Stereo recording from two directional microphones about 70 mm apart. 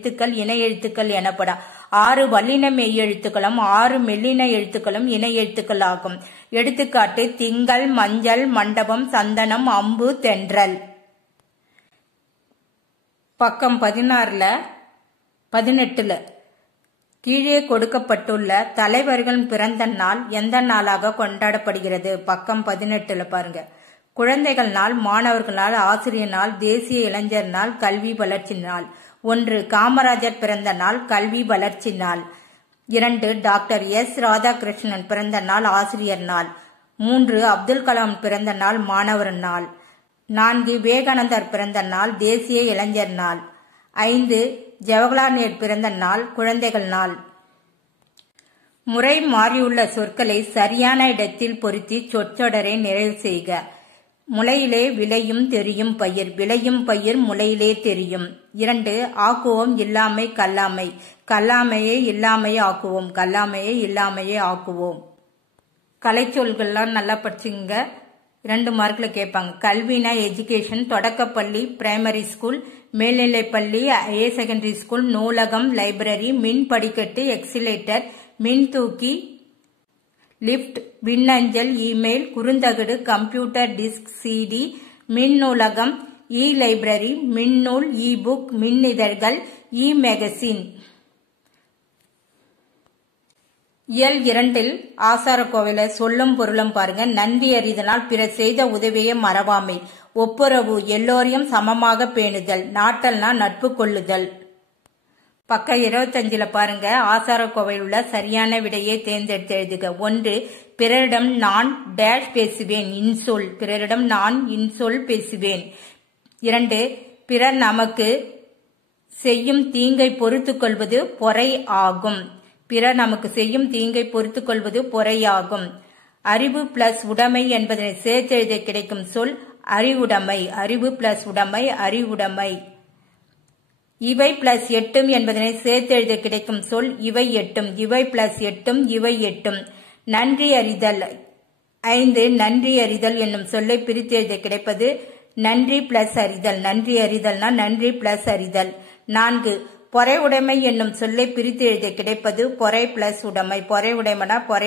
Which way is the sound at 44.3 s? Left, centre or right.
Left.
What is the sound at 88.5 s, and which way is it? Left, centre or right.
A woman's voice, left.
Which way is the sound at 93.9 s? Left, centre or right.
Left.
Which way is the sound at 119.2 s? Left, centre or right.
Left.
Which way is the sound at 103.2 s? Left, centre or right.
Left.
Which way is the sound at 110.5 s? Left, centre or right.
Left.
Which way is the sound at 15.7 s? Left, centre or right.
Left.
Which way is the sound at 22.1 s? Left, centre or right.
Left.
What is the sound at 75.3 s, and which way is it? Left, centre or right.
A woman's voice, left.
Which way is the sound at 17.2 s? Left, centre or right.
Left.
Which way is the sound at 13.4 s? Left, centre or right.
Left.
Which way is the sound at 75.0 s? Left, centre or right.
Centre.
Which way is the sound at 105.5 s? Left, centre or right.
Left.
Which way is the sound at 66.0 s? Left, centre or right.
Left.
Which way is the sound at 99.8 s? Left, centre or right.
Left.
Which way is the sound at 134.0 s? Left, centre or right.
Left.